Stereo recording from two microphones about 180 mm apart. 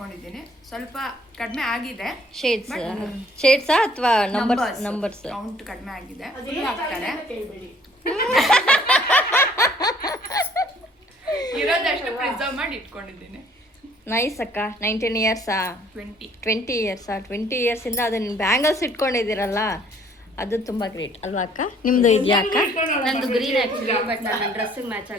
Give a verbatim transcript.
ಸ್ವಲ್ಪ ಕಡಿಮೆ ಆಗಿದೆ. ಶೇಡ್ಸ್ ಶೇಡ್ಸಾ ಅಥವಾ ನಂಬರ್ಸ್ ನಂಬರ್ಸ್ ಕೌಂಟ್ ಕಡಿಮೆ ಆಗಿದೆ. ಹಾಕ್ತಾರೆ ಇರೋದಷ್ಟು ಪ್ರಿಸರ್ವ್ ಮಾಡಿ ಇಟ್ಕೊಂಡಿದ್ದೀನಿ. ನೈಸ್ ಅಕ್ಕ. ನೈನ್ಟೀನ್ ಇಯರ್ಸಾ ಟ್ವೆಂಟಿ ಟ್ವೆಂಟಿ ಇಯರ್ಸಾ ಟ್ವೆಂಟಿ ಇಯರ್ಸಿಂದ ಅದನ್ನ ಬ್ಯಾಂಗಲ್ಸ್ ಇಟ್ಕೊಂಡಿದ್ದೀರಲ್ಲ, ಅದು ತುಂಬ ಗ್ರೇಟ್ ಅಲ್ವಾ ಅಕ್ಕ? ನಿಮ್ಮದು ಇದೆಯಾ ಅಕ್ಕ? ನಂದು ಗ್ರೀನ್ ಆ್ಯಕ್ಚುಲಿ, ಬಟ್ ನಾನು ಡ್ರೆಸ್ಸಿಗೆ ಮ್ಯಾಚ್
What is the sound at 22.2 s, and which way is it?
A woman's voice, 25° left (ahead or behind).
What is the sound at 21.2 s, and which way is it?
A woman's voice, 45° left (ahead or behind).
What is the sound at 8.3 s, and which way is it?
Laughter, centre (ahead or behind).